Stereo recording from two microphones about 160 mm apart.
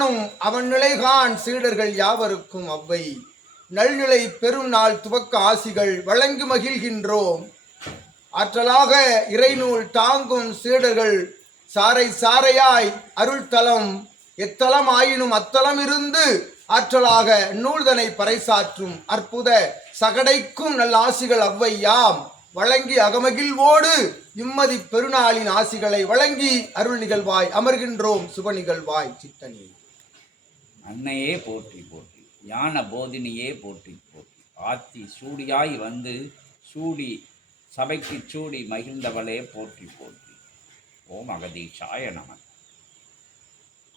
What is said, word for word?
அவன் நிலைகான் சீடர்கள் யாவருக்கும் அவ்வை நல்நிலை பெரும் நாள் துவக்க ஆசிகள் வழங்கி மகிழ்கின்றோம். ஆற்றலாக இறைநூல் தாங்கும் சீடர்கள் சாரை சாரையாய் அருள் தலம் எத்தலம் ஆயினும் அத்தலம் இருந்து ஆற்றலாக நூல்தனை பறைசாற்றும் அற்புத சகடைக்கும் நல்ல ஆசிகள் அவ்வையாம் வழங்கி அகமகிழ்வோடு இம்மதி பெருநாளின் ஆசிகளை வழங்கி அருள் நிகழ்வாய் அமர்கின்றோம். சுப நிகழ்வாய் சித்தனி அன்னையே போற்றி போற்றி, ஞான போதினியே போற்றி போற்றி, ஆத்தி சூடியாய் வந்து சூடி சபைக்கு சூடி மகிழ்ந்தவளே போற்றி போற்றி. ஓம் அகதீஷாய நம.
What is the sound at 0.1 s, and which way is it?
Speech, 5° left (ahead or behind).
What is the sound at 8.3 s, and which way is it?
Speech, 5° left (ahead or behind).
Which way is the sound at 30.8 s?
60° left (ahead or behind).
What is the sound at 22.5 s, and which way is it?
A man's voice, 5° left (ahead or behind).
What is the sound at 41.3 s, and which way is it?
A man's voice, 65° left (ahead or behind).